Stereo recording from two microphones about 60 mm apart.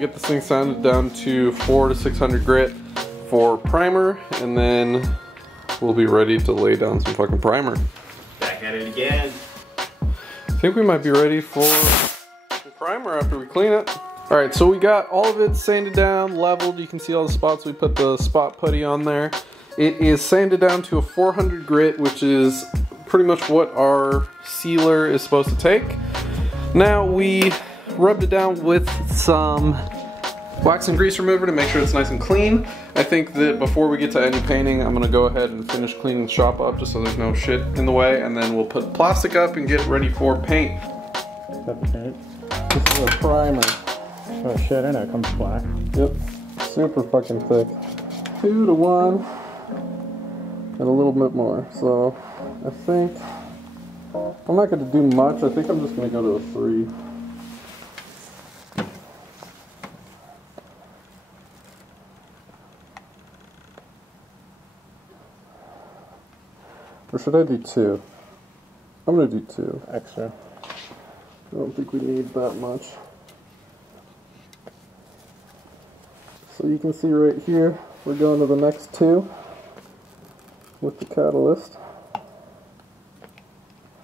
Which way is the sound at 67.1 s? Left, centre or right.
Right.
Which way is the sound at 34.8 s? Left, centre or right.
Right.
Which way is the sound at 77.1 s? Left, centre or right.
Right.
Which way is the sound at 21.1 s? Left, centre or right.
Centre.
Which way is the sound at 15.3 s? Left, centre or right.
Right.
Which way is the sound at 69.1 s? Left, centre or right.
Right.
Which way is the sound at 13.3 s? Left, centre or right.
Centre.